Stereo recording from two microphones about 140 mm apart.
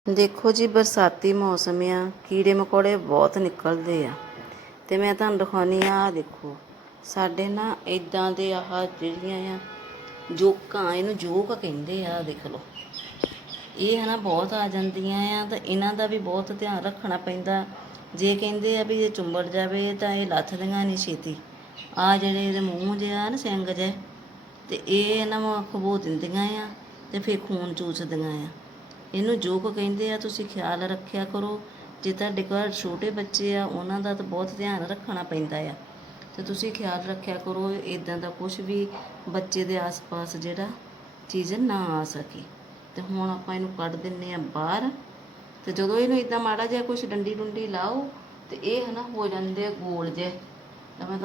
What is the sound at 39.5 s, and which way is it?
Speech, 10° right (ahead or behind).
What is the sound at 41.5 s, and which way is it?
Speech, 15° right (ahead or behind).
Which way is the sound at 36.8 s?
15° right (ahead or behind).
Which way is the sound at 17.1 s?
15° right (ahead or behind).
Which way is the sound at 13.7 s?
20° right (ahead or behind).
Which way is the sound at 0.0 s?
20° right (ahead or behind).